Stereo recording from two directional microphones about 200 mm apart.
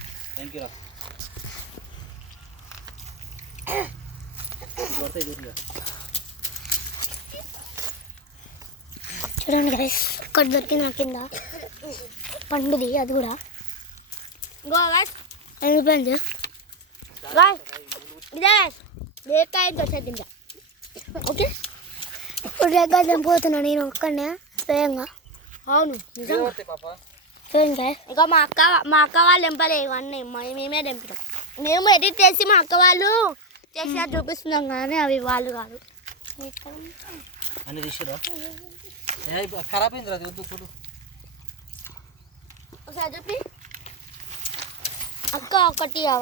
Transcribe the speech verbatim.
thank you रा gorte juriya చూడండి guys ఒక్కటి దొరికింది నా కింద పండుది అది కూడా గో గైస్ ఎందుకు పండు గైస్ ఇదే గైస్ లేకాయ దొరికింది ఓకే ఇప్పుడు లేక దంపోతున్నా నేను ఒక్కనే స్వయంగా అవును నిజంగా పాపా చూడండి గైస్ ఇక మా అక్క మా అక్క వాళ్ళు ఎంపలే ఇవన్నీ మేమే దంపుతాం మేము ఎడిట్ చేసి మా అక్క వాళ్ళు చేసినా చూపిస్తున్నాం కానీ అవి వాళ్ళు కాదు అని తీసిరా ఖరాబ్ అయింది అది వద్దు చూడు ఒకసారి చూపి అక్క ఒకటి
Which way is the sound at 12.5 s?
30° left (ahead or behind).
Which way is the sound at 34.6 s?
5° left (ahead or behind).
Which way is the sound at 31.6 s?
15° left (ahead or behind).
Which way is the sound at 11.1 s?
40° left (ahead or behind).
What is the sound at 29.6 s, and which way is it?
A woman's voice, 45° left (ahead or behind).